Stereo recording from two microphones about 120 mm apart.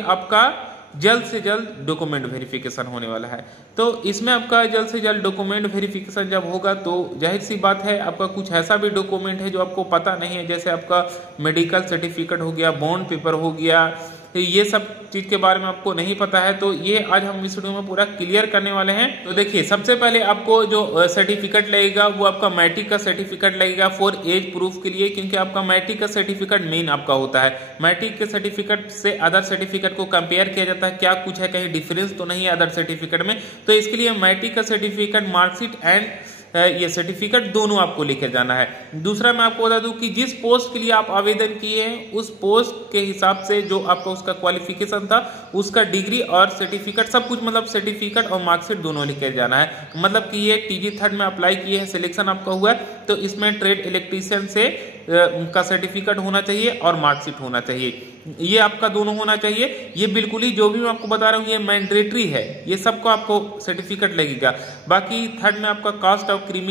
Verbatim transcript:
आपका जल्द से जल्द डॉक्यूमेंट वेरिफिकेशन होने वाला है। तो इसमें आपका जल्द से जल्द डॉक्यूमेंट वेरिफिकेशन जब होगा तो जाहिर सी बात है आपका कुछ ऐसा भी डॉक्यूमेंट है जो आपको पता नहीं है, जैसे आपका मेडिकल सर्टिफिकेट हो गया, बॉन्ड पेपर हो गया, ये सब चीज़ के बारे में आपको नहीं पता है, तो ये आज हम इस वीडियो में पूरा क्लियर करने वाले हैं। तो देखिए, सबसे पहले आपको जो सर्टिफिकेट लगेगा वो आपका मैट्रिक का सर्टिफिकेट लगेगा फॉर एज प्रूफ के लिए, क्योंकि आपका मैट्रिक का सर्टिफिकेट मेन आपका होता है। मैट्रिक के सर्टिफिकेट से अदर सर्टिफिकेट को कंपेयर किया जाता है, क्या कुछ है, कहीं डिफरेंस तो नहीं है अदर सर्टिफिकेट में, तो इसके लिए मैट्रिक का सर्टिफिकेट, मार्कशीट एंड ये सर्टिफिकेट दोनों आपको लेकर जाना है। दूसरा मैं आपको बता दूं कि जिस पोस्ट के लिए आप आवेदन किए हैं उस पोस्ट के हिसाब से जो आपका उसका क्वालिफिकेशन था, उसका डिग्री और सर्टिफिकेट सब कुछ, मतलब सर्टिफिकेट और मार्कशीट दोनों लेकर जाना है। मतलब कि ये टीजी थर्ड में अप्लाई किए हैं, सिलेक्शन आपका हुआ है, तो इसमें ट्रेड इलेक्ट्रीशियन से का सर्टिफिकेट होना चाहिए और मार्कशीट होना चाहिए, ये आपका दोनों होना चाहिए। ये बिल्कुल ही जो भी मैं आपको बता रहा हूँ ये मैंडेटरी है, ये सबको आपको सर्टिफिकेट लगेगा। बाकी थर्ड में आपका कास्ट ऑफ क्रीमी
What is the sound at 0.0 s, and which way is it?
A man's voice, 20° left (ahead or behind).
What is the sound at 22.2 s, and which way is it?
A man's voice, 20° left (ahead or behind).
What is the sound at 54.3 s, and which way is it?
A man's voice, 20° left (ahead or behind).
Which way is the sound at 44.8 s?
20° left (ahead or behind).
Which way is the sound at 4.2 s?
15° left (ahead or behind).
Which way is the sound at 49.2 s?
20° left (ahead or behind).